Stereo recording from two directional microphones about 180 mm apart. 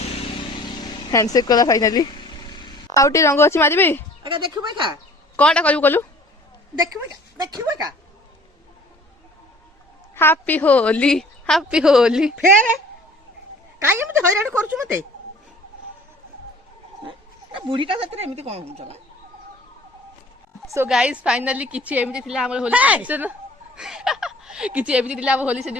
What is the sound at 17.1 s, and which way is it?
Speech, 30° right (ahead or behind).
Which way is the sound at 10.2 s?
10° left (ahead or behind).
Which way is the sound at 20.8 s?
5° right (ahead or behind).